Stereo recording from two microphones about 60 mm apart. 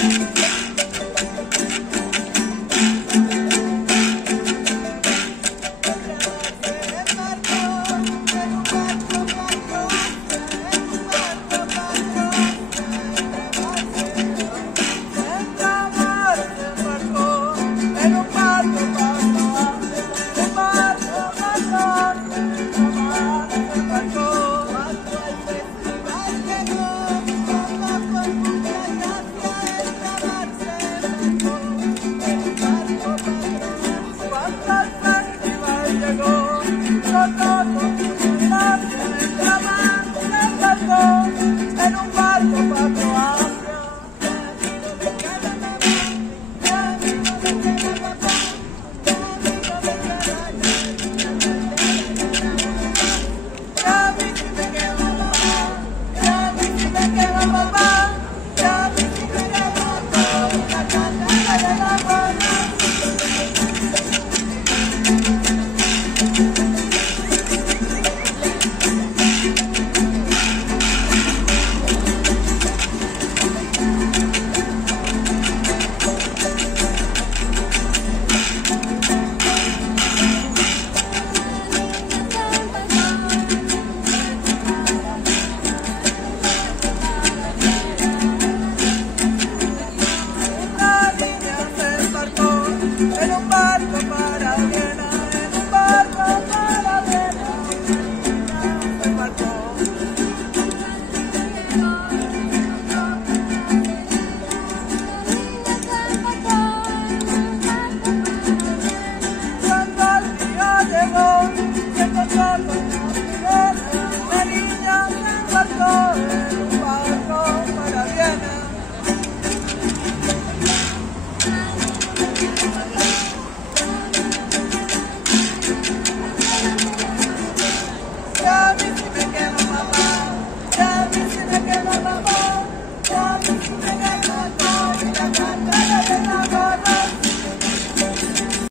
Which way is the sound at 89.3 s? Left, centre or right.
Right.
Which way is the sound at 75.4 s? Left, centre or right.
Centre.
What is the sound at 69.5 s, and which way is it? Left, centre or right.
Music, centre.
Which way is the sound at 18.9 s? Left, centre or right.
Centre.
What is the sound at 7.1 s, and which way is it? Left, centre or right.
Music, centre.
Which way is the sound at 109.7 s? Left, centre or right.
Centre.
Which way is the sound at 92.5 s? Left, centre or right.
Right.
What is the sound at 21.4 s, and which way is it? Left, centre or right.
Music, centre.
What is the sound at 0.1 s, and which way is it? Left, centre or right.
Music, centre.